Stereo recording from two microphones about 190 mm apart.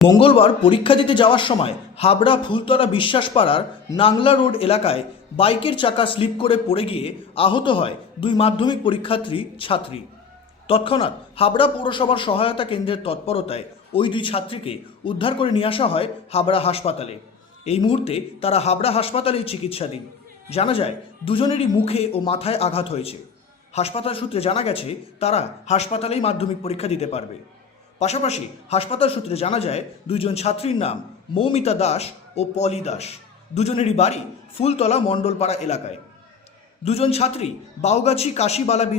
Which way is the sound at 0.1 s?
30° left (ahead or behind).